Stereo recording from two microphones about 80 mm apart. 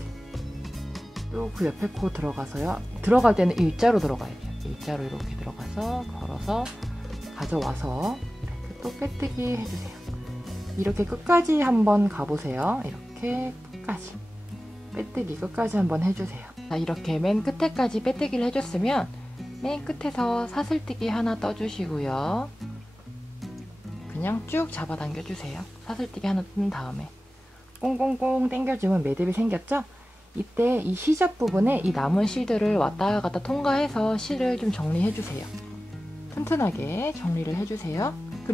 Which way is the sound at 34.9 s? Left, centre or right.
Centre.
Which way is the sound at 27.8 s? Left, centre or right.
Centre.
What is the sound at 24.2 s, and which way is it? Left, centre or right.
Speech, left.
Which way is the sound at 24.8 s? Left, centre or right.
Centre.